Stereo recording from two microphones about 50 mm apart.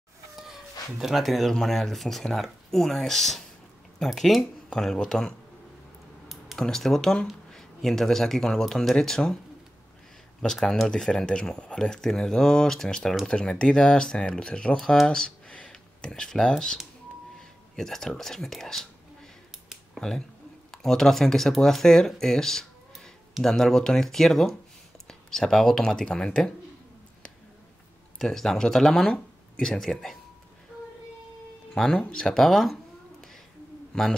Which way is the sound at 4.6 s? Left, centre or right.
Centre.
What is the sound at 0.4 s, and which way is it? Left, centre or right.
Speech, centre.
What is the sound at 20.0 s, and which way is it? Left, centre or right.
Speech, centre.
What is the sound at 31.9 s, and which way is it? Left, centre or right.
Speech, left.